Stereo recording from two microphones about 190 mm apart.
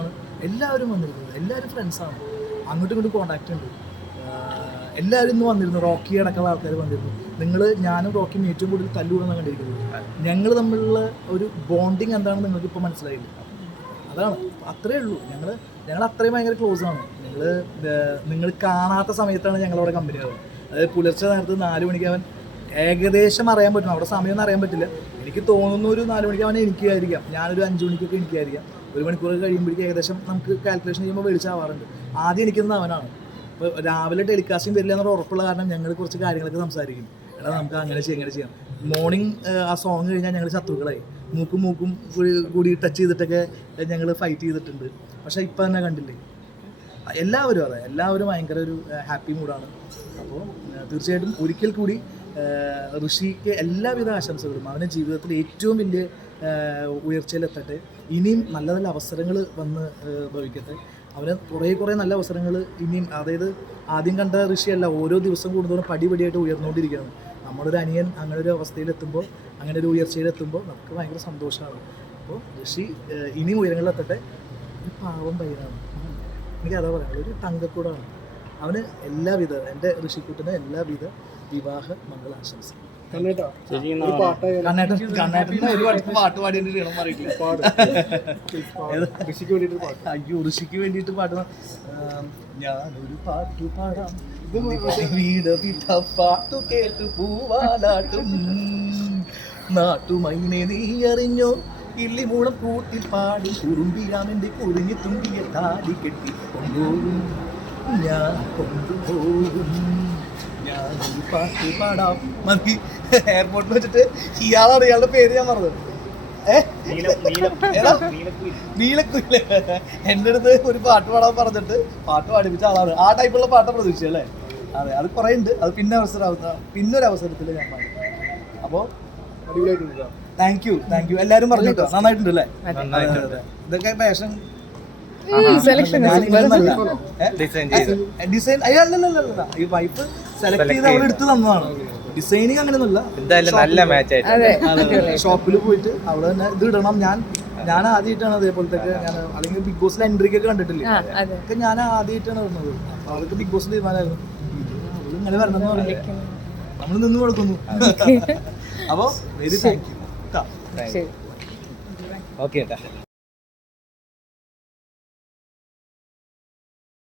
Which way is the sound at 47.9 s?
20° left (ahead or behind).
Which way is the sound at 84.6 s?
20° left (ahead or behind).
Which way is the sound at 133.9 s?
20° left (ahead or behind).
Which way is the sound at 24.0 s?
20° left (ahead or behind).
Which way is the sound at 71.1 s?
45° left (ahead or behind).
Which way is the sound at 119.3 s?
20° left (ahead or behind).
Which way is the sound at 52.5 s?
15° left (ahead or behind).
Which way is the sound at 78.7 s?
20° left (ahead or behind).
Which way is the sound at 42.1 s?
15° left (ahead or behind).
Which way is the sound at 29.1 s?
15° left (ahead or behind).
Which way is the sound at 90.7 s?
15° left (ahead or behind).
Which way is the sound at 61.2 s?
15° left (ahead or behind).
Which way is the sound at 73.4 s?
15° left (ahead or behind).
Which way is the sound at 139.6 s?
5° left (ahead or behind).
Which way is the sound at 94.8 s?
10° left (ahead or behind).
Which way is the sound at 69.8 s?
20° left (ahead or behind).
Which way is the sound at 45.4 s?
15° left (ahead or behind).